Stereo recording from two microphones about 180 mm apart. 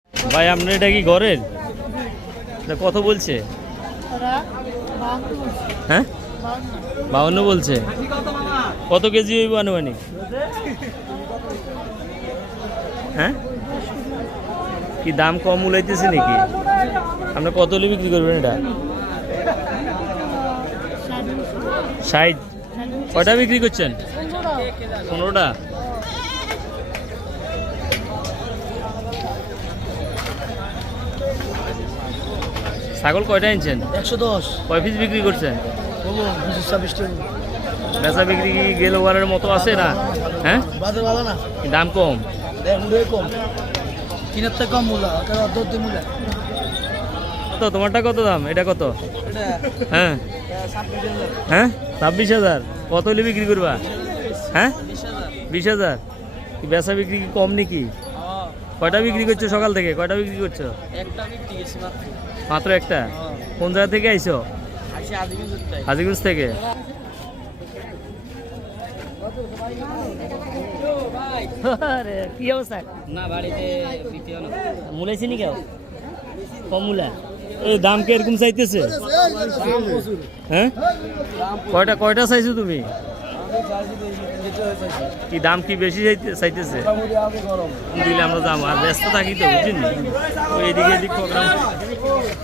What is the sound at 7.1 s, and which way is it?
A man's voice, 30° right (ahead or behind).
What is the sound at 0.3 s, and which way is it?
A man's voice, 5° left (ahead or behind).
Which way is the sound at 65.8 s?
5° right (ahead or behind).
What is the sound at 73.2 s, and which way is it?
A man's voice, 60° right (ahead or behind).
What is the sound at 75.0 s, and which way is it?
Speech, 40° right (ahead or behind).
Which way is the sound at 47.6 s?
5° right (ahead or behind).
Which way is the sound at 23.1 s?
20° right (ahead or behind).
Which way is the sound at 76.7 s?
50° right (ahead or behind).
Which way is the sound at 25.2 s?
30° right (ahead or behind).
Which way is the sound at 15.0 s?
10° right (ahead or behind).